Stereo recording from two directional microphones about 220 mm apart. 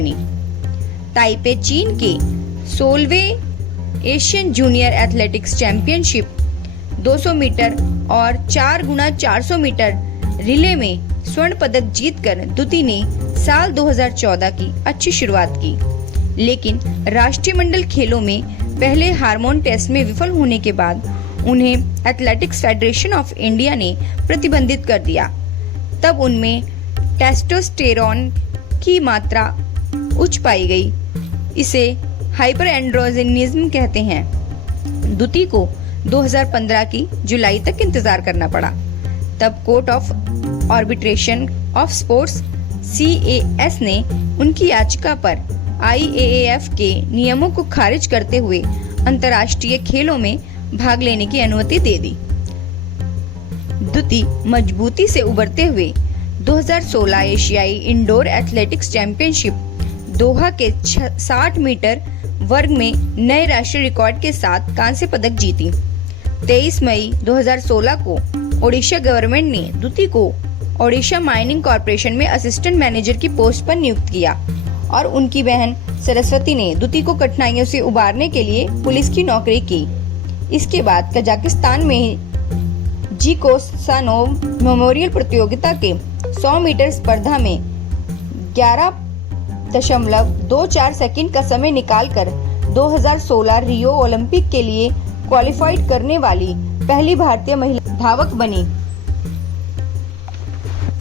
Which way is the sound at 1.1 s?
50° left (ahead or behind).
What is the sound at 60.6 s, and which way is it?
A woman's voice, 50° left (ahead or behind).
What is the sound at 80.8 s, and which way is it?
A woman's voice, 35° left (ahead or behind).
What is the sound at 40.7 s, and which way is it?
A woman's voice, 45° left (ahead or behind).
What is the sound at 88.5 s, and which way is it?
A woman's voice, 35° left (ahead or behind).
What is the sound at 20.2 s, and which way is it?
A woman's voice, 50° left (ahead or behind).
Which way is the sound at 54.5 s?
50° left (ahead or behind).